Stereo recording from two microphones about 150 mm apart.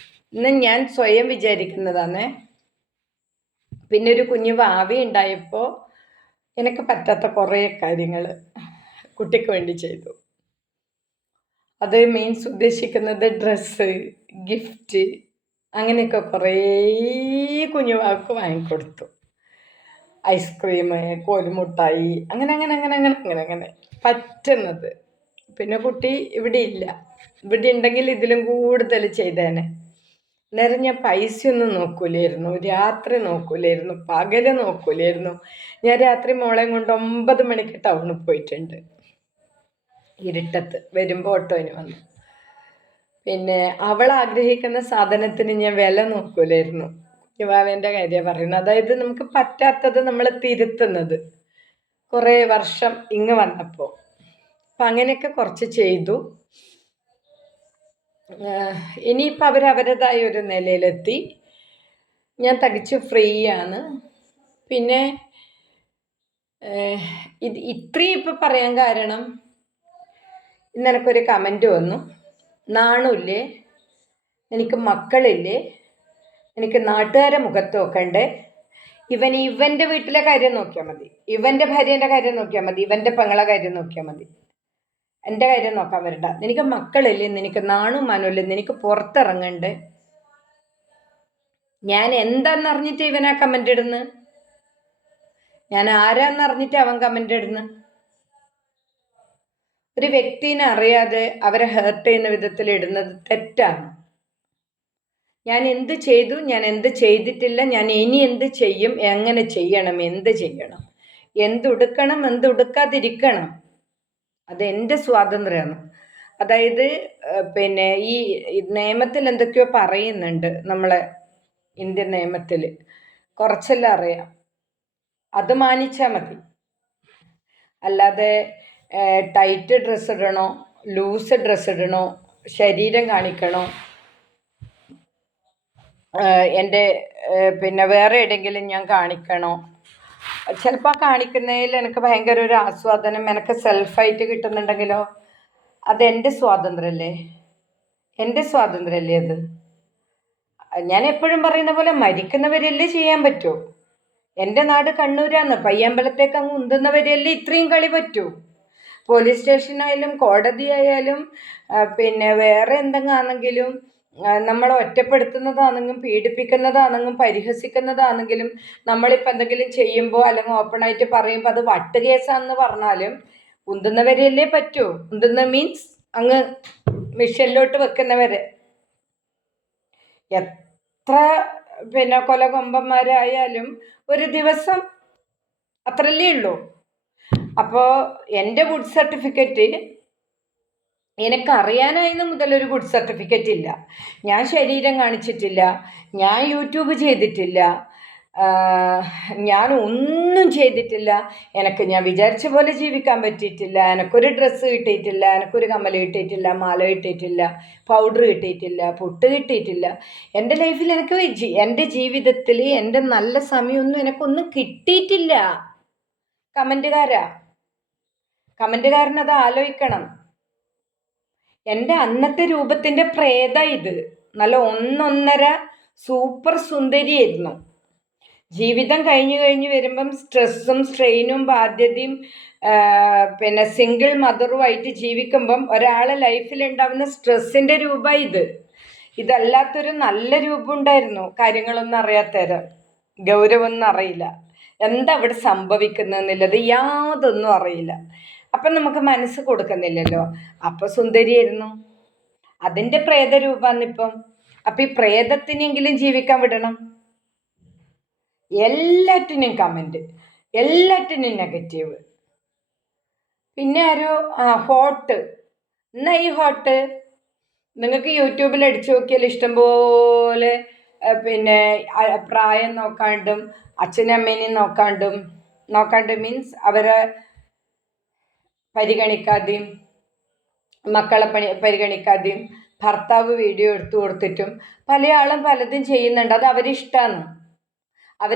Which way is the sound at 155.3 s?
20° left (ahead or behind).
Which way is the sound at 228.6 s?
20° left (ahead or behind).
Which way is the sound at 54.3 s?
30° left (ahead or behind).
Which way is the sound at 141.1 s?
25° left (ahead or behind).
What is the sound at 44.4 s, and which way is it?
Speech, 20° left (ahead or behind).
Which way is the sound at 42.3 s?
25° left (ahead or behind).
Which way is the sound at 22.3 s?
20° left (ahead or behind).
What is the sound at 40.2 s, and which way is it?
Speech, 20° left (ahead or behind).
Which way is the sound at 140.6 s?
35° right (ahead or behind).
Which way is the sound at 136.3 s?
20° left (ahead or behind).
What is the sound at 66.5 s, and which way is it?
A woman's voice, 30° left (ahead or behind).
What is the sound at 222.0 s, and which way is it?
A woman's voice, 20° left (ahead or behind).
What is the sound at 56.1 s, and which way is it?
Gasp, 25° left (ahead or behind).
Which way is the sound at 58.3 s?
25° left (ahead or behind).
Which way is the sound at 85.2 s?
20° left (ahead or behind).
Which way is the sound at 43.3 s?
25° left (ahead or behind).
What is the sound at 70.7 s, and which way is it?
A woman's voice, 20° left (ahead or behind).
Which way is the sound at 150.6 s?
20° left (ahead or behind).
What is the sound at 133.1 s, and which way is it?
A woman's voice, 20° left (ahead or behind).